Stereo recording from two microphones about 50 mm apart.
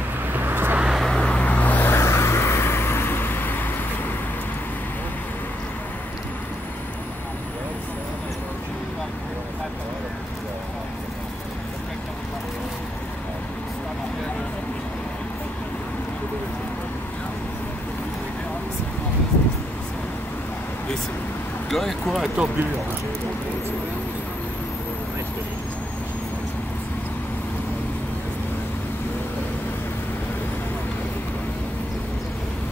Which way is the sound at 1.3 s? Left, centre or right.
Left.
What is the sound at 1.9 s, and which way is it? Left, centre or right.
Vehicle, left.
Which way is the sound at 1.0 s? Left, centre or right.
Centre.